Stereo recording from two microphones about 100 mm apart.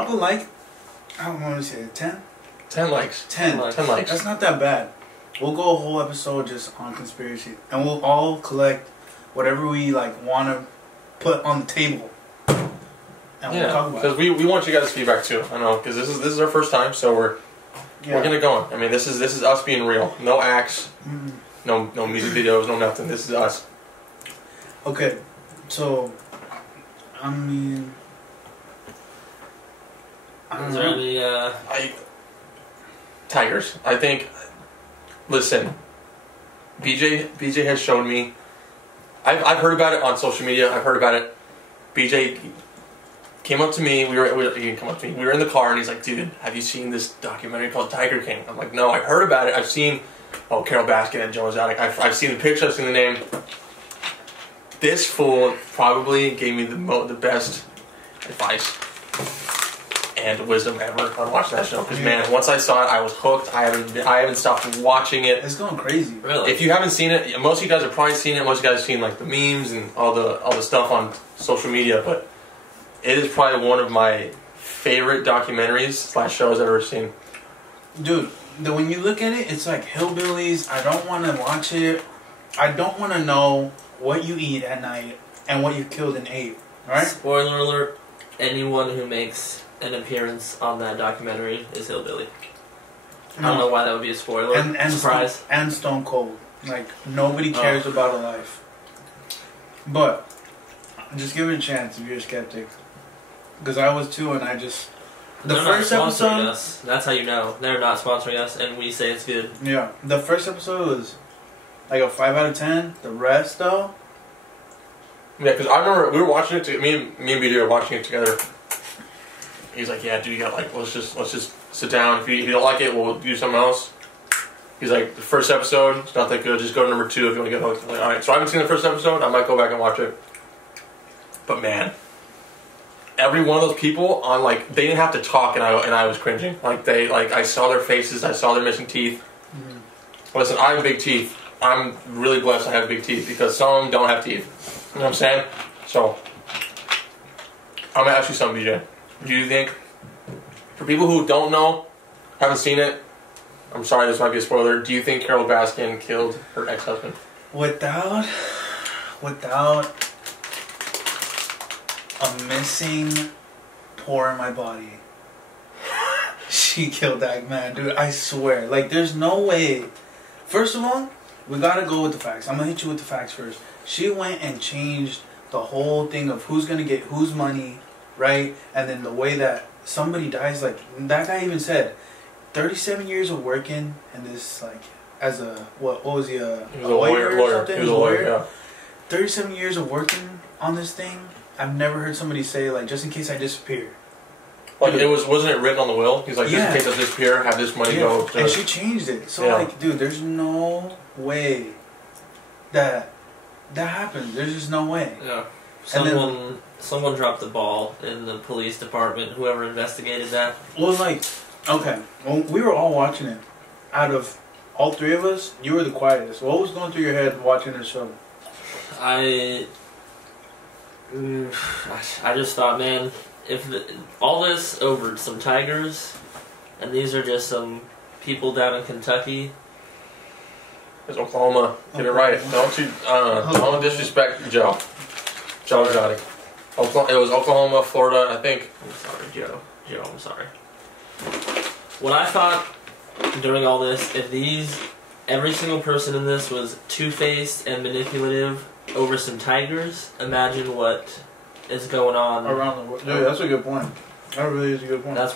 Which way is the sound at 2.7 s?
10° left (ahead or behind).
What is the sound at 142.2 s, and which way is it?
Speech, 15° left (ahead or behind).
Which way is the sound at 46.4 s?
15° left (ahead or behind).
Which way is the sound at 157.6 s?
5° right (ahead or behind).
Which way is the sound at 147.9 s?
10° left (ahead or behind).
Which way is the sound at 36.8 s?
15° left (ahead or behind).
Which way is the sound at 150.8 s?
15° left (ahead or behind).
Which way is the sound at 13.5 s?
15° left (ahead or behind).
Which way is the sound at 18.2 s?
15° left (ahead or behind).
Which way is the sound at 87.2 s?
40° left (ahead or behind).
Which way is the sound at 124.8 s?
15° left (ahead or behind).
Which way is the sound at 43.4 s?
10° left (ahead or behind).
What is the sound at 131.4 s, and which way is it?
Speech, 10° left (ahead or behind).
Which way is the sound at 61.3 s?
15° left (ahead or behind).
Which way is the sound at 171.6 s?
10° right (ahead or behind).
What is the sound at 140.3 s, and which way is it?
Speech, 15° left (ahead or behind).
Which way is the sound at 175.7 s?
5° right (ahead or behind).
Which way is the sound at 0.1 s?
10° right (ahead or behind).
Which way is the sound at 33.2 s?
15° left (ahead or behind).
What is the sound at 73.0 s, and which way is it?
Speech, 10° left (ahead or behind).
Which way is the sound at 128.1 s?
15° left (ahead or behind).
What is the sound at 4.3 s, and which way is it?
Speech, 10° right (ahead or behind).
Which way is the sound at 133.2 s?
10° left (ahead or behind).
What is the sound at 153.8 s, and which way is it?
Speech, 15° left (ahead or behind).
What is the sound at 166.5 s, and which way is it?
Speech, 5° right (ahead or behind).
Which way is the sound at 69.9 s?
10° left (ahead or behind).